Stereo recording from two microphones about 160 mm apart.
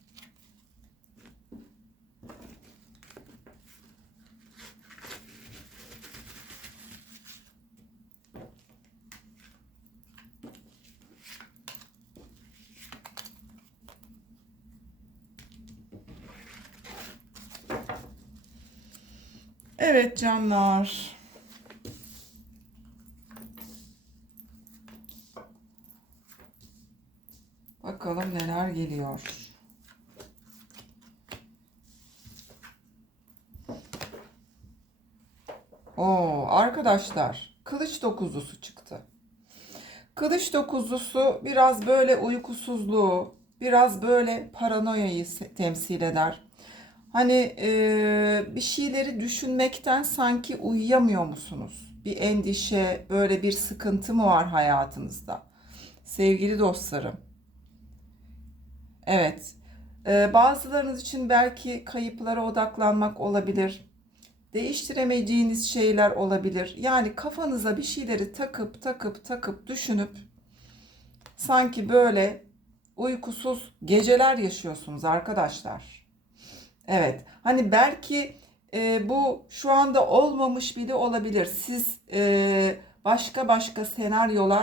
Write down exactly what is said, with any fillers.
Evet canlar. Bakalım neler geliyor. Oo, arkadaşlar, kılıç dokuzlusu çıktı. Kılıç dokuzlusu biraz böyle uykusuzluğu, biraz böyle paranoyayı temsil eder. Hani e, bir şeyleri düşünmekten sanki uyuyamıyor musunuz? Bir endişe, böyle bir sıkıntı mı var hayatınızda? Sevgili dostlarım. Evet, e, bazılarınız için belki kayıplara odaklanmak olabilir. Değiştiremeyeceğiniz şeyler olabilir. Yani kafanıza bir şeyleri takıp takıp takıp düşünüp sanki böyle uykusuz geceler yaşıyorsunuz arkadaşlar. Evet, hani belki e, bu şu anda olmamış bile olabilir. Siz e, başka başka senaryolar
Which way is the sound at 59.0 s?
35° right (ahead or behind).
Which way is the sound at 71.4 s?
30° right (ahead or behind).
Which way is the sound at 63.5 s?
25° right (ahead or behind).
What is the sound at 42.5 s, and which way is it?
Speech, 30° right (ahead or behind).